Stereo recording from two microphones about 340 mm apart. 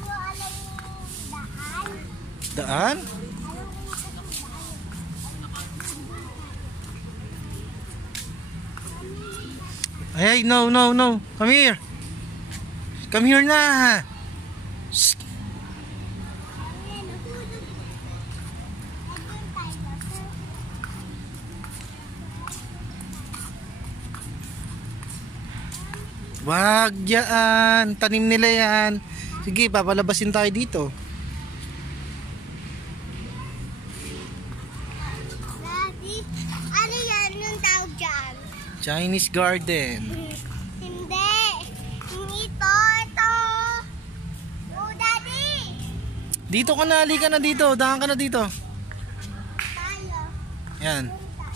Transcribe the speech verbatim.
Daan? Ay, no, no, no. Come here. Come here na. Shh. Wag yan. Tanim nila yan. Sige, papalabasin tayo dito. Ano yan yung tawag dyan? Chinese garden. Hindi. Ito, ito. Oh, Daddy. Dito ka na, halika na dito. Dahan ka na dito. Tayo. Yan.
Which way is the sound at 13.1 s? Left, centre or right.
Centre.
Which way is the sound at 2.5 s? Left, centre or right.
Centre.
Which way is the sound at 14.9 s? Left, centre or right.
Centre.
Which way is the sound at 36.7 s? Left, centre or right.
Left.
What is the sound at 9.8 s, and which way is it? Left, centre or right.
Speech, centre.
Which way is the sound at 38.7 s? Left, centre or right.
Centre.